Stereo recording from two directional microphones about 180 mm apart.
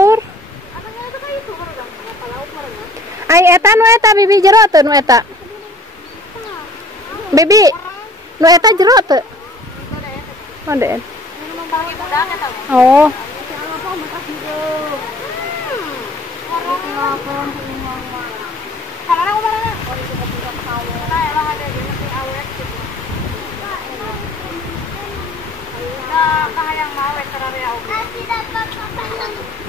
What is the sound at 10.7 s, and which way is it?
Speech, 15° right (ahead or behind).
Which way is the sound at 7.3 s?
20° right (ahead or behind).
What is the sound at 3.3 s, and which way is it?
A woman's voice, 15° right (ahead or behind).